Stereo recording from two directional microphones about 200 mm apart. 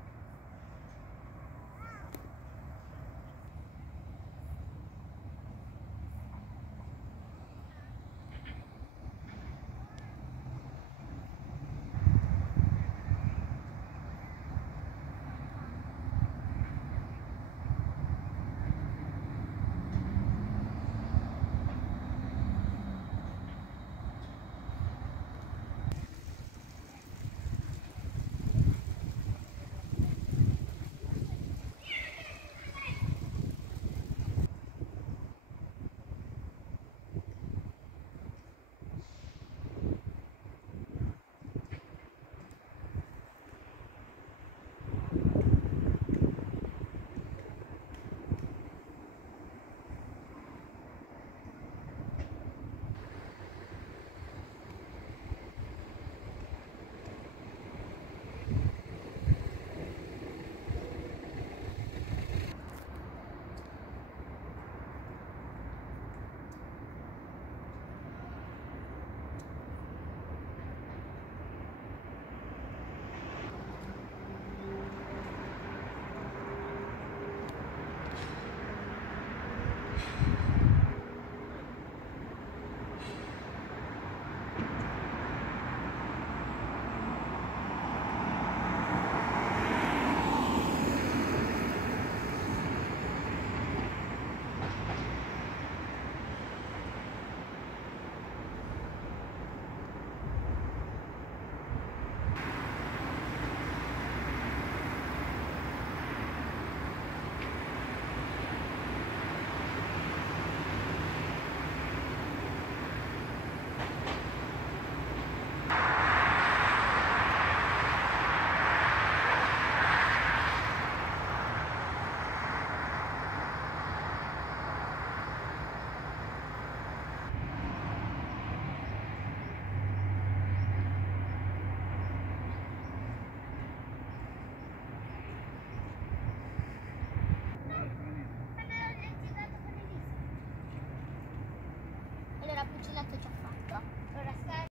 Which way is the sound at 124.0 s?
15° right (ahead or behind).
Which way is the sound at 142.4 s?
20° right (ahead or behind).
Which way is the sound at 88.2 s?
20° left (ahead or behind).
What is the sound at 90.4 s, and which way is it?
Vehicle, 45° right (ahead or behind).